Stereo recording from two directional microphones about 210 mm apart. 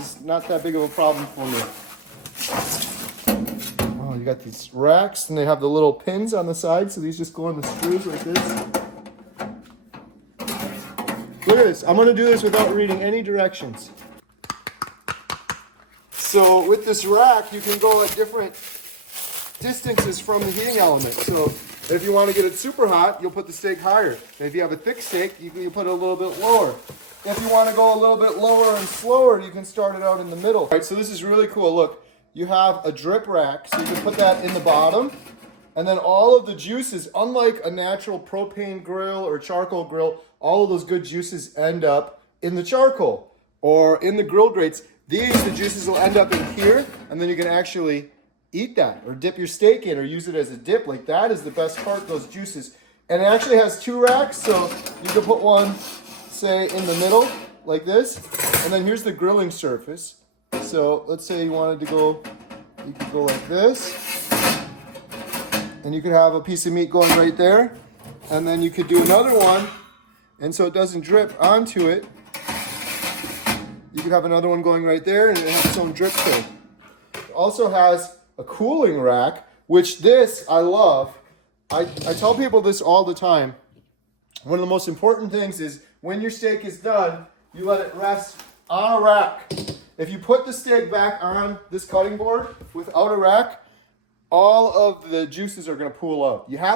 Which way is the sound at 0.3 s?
35° right (ahead or behind).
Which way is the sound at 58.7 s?
35° right (ahead or behind).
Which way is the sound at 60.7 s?
40° right (ahead or behind).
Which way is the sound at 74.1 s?
50° right (ahead or behind).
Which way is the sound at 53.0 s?
25° right (ahead or behind).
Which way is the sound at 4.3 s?
35° right (ahead or behind).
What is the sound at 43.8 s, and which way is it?
Speech, 50° right (ahead or behind).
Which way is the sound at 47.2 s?
45° right (ahead or behind).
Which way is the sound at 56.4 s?
30° right (ahead or behind).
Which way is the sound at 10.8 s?
15° right (ahead or behind).